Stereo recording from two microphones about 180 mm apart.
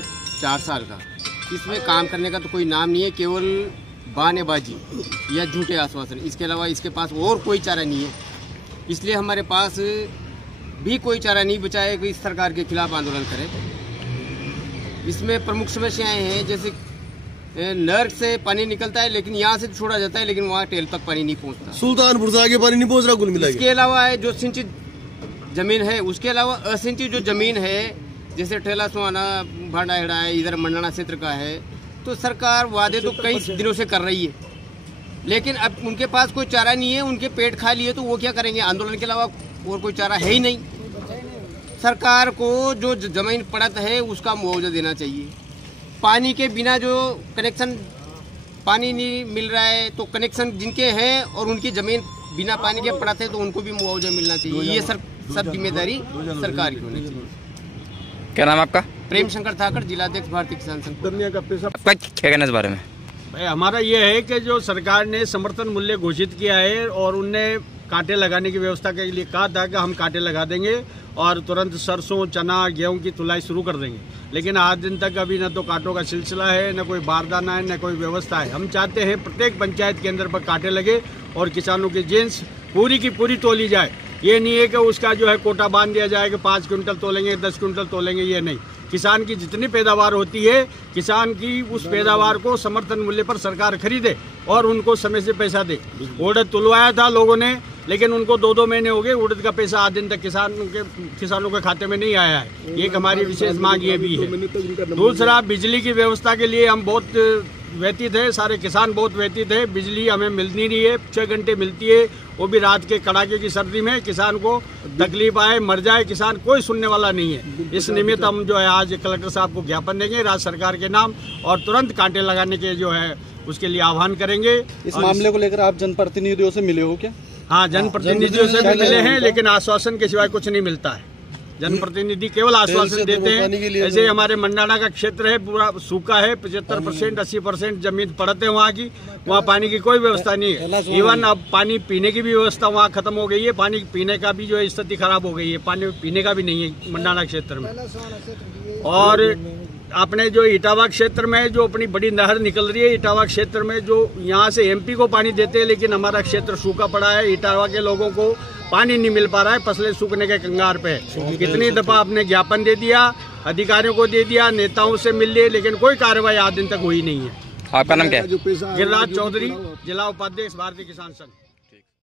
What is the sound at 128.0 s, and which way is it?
A man's voice, 65° right (ahead or behind).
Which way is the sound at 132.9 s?
60° right (ahead or behind).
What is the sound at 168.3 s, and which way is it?
Speech, 25° right (ahead or behind).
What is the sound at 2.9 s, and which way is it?
Speech, 25° right (ahead or behind).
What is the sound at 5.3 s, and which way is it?
Speech, centre (ahead or behind).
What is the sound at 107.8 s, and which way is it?
Speech, centre (ahead or behind).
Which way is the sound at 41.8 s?
Centre (ahead or behind).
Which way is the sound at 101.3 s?
Centre (ahead or behind).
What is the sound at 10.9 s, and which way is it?
Speech, centre (ahead or behind).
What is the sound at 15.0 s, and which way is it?
Speech, centre (ahead or behind).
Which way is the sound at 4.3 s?
25° right (ahead or behind).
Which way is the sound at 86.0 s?
Centre (ahead or behind).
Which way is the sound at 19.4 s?
Centre (ahead or behind).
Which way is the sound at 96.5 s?
Centre (ahead or behind).